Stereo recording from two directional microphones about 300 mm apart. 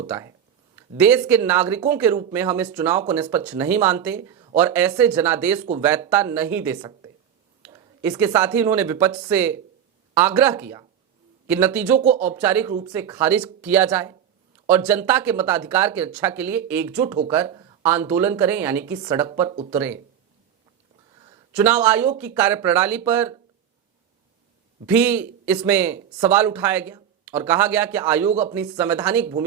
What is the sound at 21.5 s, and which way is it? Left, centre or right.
Speech, centre.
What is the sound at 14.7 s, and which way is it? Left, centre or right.
Speech, centre.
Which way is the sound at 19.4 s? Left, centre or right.
Centre.